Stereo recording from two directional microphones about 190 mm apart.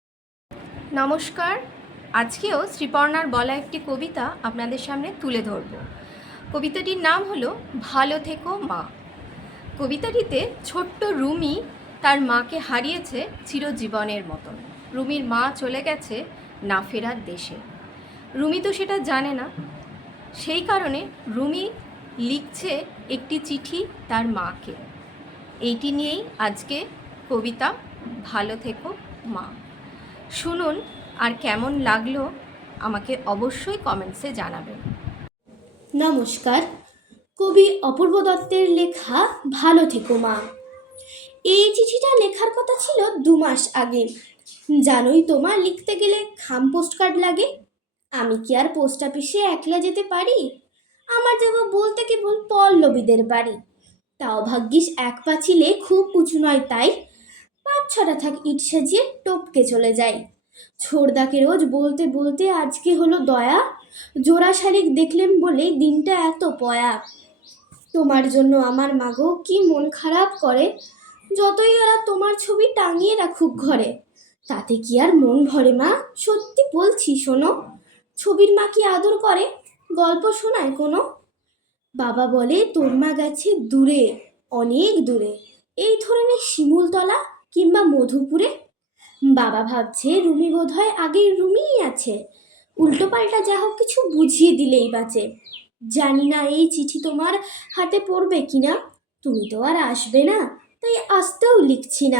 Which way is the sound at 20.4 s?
5° left (ahead or behind).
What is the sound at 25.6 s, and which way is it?
A woman's voice, centre (ahead or behind).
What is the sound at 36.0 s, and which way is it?
A woman's voice, 40° right (ahead or behind).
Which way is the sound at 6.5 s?
Centre (ahead or behind).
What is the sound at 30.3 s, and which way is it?
A woman's voice, centre (ahead or behind).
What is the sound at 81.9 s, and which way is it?
A woman's voice, 40° right (ahead or behind).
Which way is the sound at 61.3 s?
40° right (ahead or behind).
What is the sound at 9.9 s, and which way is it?
A woman's voice, 5° left (ahead or behind).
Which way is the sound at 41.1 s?
35° right (ahead or behind).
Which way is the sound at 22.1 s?
Centre (ahead or behind).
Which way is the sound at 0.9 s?
Centre (ahead or behind).